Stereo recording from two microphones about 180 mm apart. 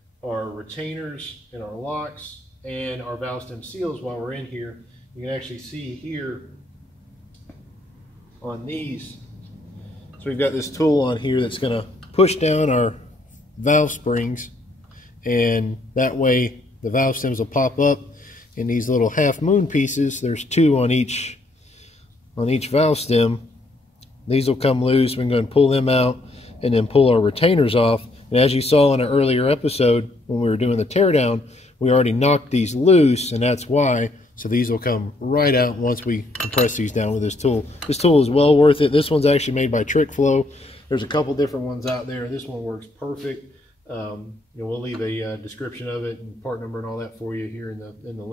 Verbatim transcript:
our retainers and our locks and our valve stem seals while we're in here. You can actually see here on these. So we've got this tool on here that's going to push down our valve springs, and that way the valve stems will pop up in these little half moon pieces. There's two on each on each valve stem. These will come loose. We can go and pull them out and then pull our retainers off. And as you saw in an earlier episode when we were doing the teardown, we already knocked these loose, and that's why. So these will come right out once we compress these down with this tool. This tool is well worth it. This one's actually made by TrickFlow. There's a couple different ones out there. This one works perfect. Um, you know, we'll leave a uh, description of it and part number and all that for you here in the in the link.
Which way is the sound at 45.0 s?
15° left (ahead or behind).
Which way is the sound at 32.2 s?
40° left (ahead or behind).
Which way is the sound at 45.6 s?
Centre (ahead or behind).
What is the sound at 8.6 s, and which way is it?
Speech, 10° left (ahead or behind).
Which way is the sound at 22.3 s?
35° left (ahead or behind).